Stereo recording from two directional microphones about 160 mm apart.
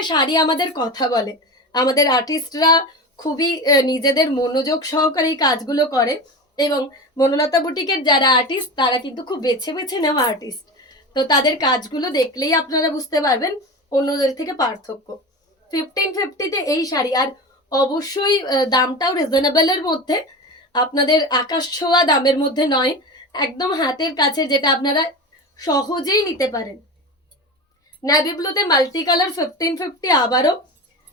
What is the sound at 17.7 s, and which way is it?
A woman's voice, 25° left (ahead or behind).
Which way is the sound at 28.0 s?
25° left (ahead or behind).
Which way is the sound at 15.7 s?
25° left (ahead or behind).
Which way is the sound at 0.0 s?
25° left (ahead or behind).